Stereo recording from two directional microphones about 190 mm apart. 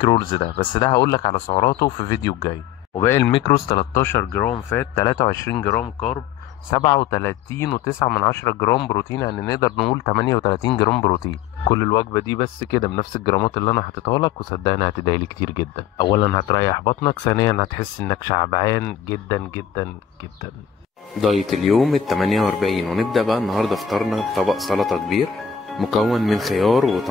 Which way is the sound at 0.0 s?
25° left (ahead or behind).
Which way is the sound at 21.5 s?
Centre (ahead or behind).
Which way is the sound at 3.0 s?
15° left (ahead or behind).